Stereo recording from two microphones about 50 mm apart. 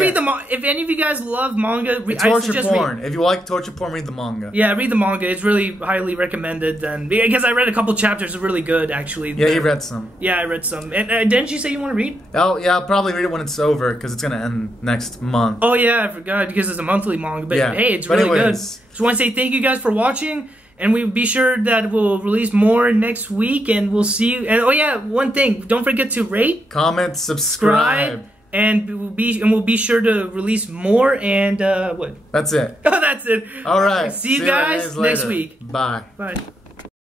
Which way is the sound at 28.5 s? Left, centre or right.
Right.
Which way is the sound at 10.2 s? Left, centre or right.
Right.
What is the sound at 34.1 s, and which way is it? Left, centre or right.
Speech, right.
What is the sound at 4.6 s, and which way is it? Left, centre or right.
A man's voice, right.